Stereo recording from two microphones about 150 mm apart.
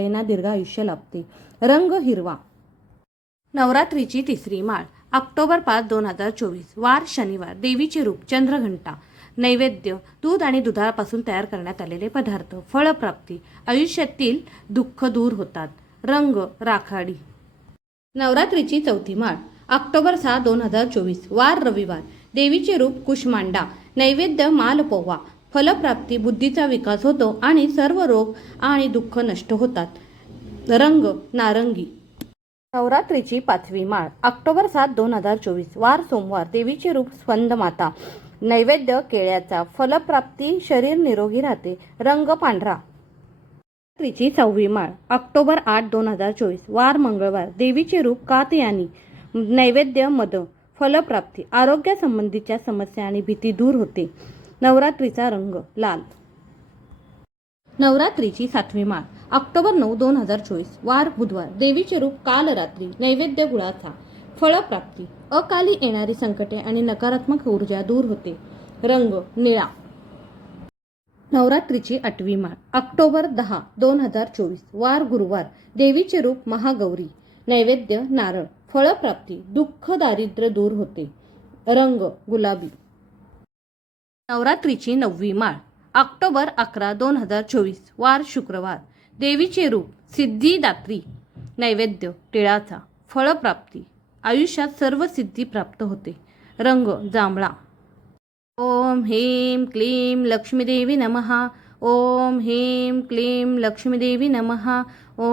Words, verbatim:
यांना दीर्घ आयुष्य लाभते. रंग हिरवा. नवरात्रीची तिसरी माळ. ऑक्टोबर पाच दोन हजार चोवीस. वार शनिवार. देवीचे रूप चंद्रघंटा. नैवेद्य दूध आणि दुधापासून तयार करण्यात आलेले पदार्थ. फळप्राप्ती. आयुष्यातील दुःख दूर होतात. रंग राखाडी. नवरात्रीची चौथी माळ. ऑक्टोबर सहा दोन हजार चोवीस. वार रविवार. देवीचे रूप कुष्मांडा. नैवेद्य मालपोवा. फलप्राप्ती. बुद्धीचा विकास होतो आणि सर्व रोग आणि दुःख नष्ट होतात. रंग नारंगी. नवरात्रीची पाचवी माळ. ऑक्टोबर सात दोन हजार चोवीस. वार सोमवार. देवीचे रूप स्कंदमाता. नैवेद्य केळ्याचा. फलप्राप्ती. शरीर निरोगी राहते. रंग पांढरा. नवरात्रीची सहावी माळ. ऑक्टोबर आठ दोन हजार चोवीस. वार मंगळवार. देवीचे रूप कात्यायनी. नैवेद्य मध. फलप्राप्ती. आरोग्यासंबंधीच्या समस्या आणि भीती दूर होते. नवरात्रीचा रंग लाल. नवरात्रीची सातवी माळ. ऑक्टोबर नऊ दोन हजार चोवीस. वार बुधवार. देवीचे रूप कालरात्री. नैवेद्य गुळाचा. फळप्राप्ती. अकाली येणारी संकटे आणि नकारात्मक ऊर्जा दूर होते. रंग निळा. नवरात्रीची आठवी माळ. ऑक्टोबर दहा दोन हजार चोवीस. वार गुरुवार. देवीचे रूप महागौरी. नैवेद्य नारळ. फळप्राप्ती. दुःख दारिद्र्य दूर होते. रंग गुलाबी. नवरात्रीची नववी माळ. ऑक्टोबर अकरा दोन हजार चोवीस. वार शुक्रवार. देवीचे रूप सिद्धिदात्री. नैवेद्य तिळाचा. फळप्राप्ती. आयुष्यात सर्व सिद्धी प्राप्त होते. रंग जांभळा. ओम ह्रीं क्लीं लक्ष्मीदेवी नमः. ओम ह्रीं क्लीं लक्ष्मीदेवी नमः.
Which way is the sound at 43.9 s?
15° right (ahead or behind).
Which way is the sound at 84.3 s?
Centre (ahead or behind).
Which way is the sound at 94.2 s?
Centre (ahead or behind).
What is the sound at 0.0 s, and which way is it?
A woman's voice, 20° right (ahead or behind).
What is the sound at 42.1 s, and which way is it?
A woman's voice, 15° right (ahead or behind).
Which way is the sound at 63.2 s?
35° right (ahead or behind).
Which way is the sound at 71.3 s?
25° right (ahead or behind).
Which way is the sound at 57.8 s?
25° right (ahead or behind).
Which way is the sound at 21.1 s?
Centre (ahead or behind).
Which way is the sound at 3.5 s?
Centre (ahead or behind).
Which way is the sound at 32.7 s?
20° right (ahead or behind).